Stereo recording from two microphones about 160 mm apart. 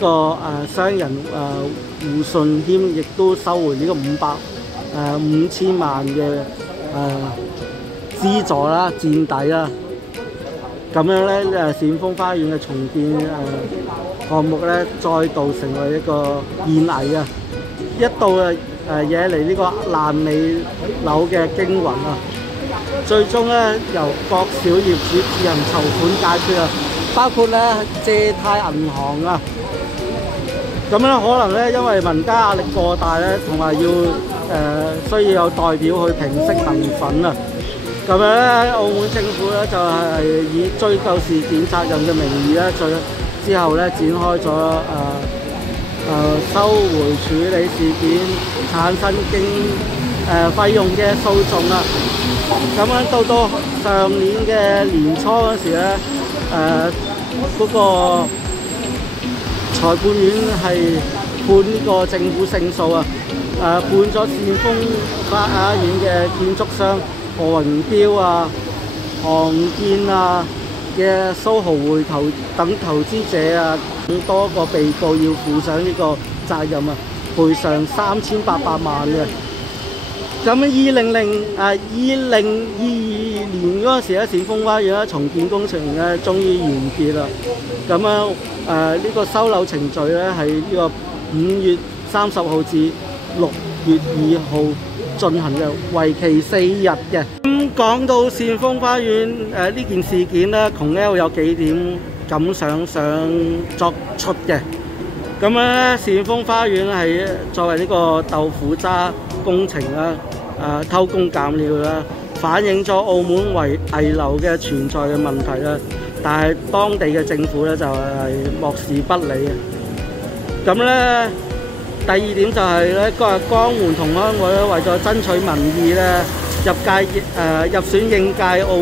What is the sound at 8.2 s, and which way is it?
Speech, 20° right (ahead or behind).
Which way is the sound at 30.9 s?
Centre (ahead or behind).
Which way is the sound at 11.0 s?
10° right (ahead or behind).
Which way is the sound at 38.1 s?
Centre (ahead or behind).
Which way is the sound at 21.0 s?
10° right (ahead or behind).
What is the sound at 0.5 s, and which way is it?
Speech, 10° right (ahead or behind).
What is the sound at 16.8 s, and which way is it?
Speech, 5° right (ahead or behind).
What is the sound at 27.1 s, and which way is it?
Speech, 30° right (ahead or behind).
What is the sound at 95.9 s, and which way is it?
Speech, 15° right (ahead or behind).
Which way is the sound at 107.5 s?
5° left (ahead or behind).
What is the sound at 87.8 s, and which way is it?
Speech, 10° right (ahead or behind).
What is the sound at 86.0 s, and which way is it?
Speech, 10° right (ahead or behind).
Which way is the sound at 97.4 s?
5° left (ahead or behind).